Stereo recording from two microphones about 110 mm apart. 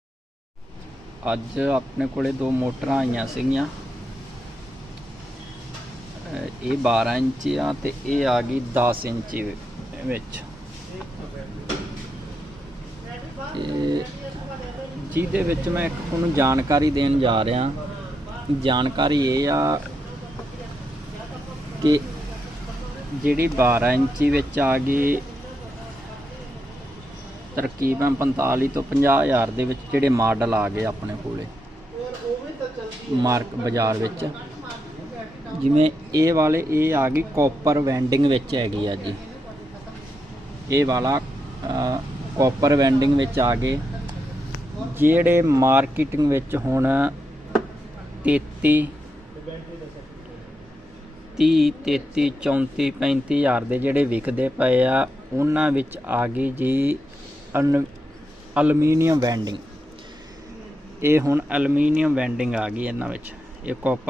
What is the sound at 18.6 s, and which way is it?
Speech, 45° right (ahead or behind).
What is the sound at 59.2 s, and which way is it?
Speech, 35° right (ahead or behind).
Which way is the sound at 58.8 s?
25° right (ahead or behind).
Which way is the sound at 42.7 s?
35° right (ahead or behind).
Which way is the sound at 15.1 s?
20° right (ahead or behind).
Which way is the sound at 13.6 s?
40° right (ahead or behind).